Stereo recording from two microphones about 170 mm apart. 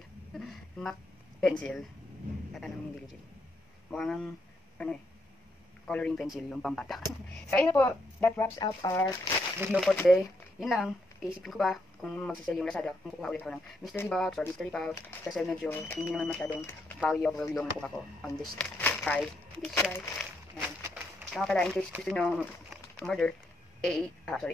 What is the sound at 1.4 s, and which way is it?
Speech, 5° left (ahead or behind).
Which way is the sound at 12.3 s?
5° left (ahead or behind).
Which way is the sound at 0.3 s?
Centre (ahead or behind).